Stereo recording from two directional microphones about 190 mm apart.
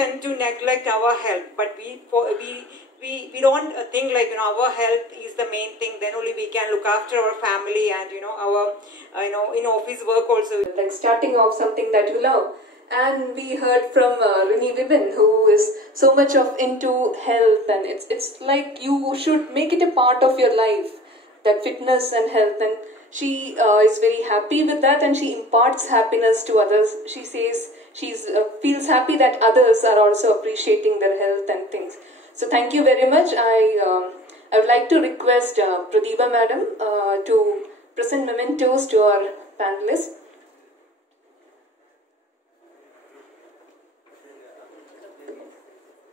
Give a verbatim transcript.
tend to neglect our health, but we we we we don't think like, you know, our health is the main thing. Then only we can look after our family and, you know, our uh, you know in office work also. Like starting off something that you love. And we heard from uh, Rini Vibin, who is so much of into health, and it's it's like you should make it a part of your life, that fitness and health. And she uh, is very happy with that, and she imparts happiness to others. She says she's uh, feels happy that others are also appreciating their health and things. So thank you very much. I um, I would like to request uh, Pratibha Madam uh, to present mementos to our panelists.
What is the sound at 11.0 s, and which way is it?
A woman's voice, 45° right (ahead or behind).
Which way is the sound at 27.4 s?
35° right (ahead or behind).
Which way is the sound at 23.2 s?
40° right (ahead or behind).